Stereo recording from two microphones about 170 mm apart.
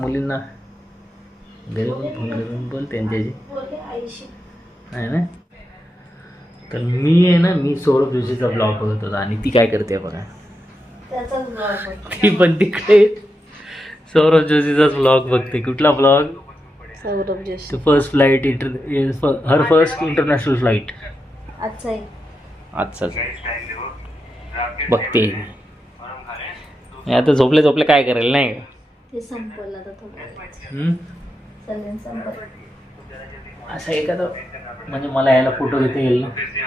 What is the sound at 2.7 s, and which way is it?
Speech, 15° left (ahead or behind).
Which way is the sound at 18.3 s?
10° left (ahead or behind).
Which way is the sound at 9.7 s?
20° right (ahead or behind).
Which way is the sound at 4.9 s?
15° left (ahead or behind).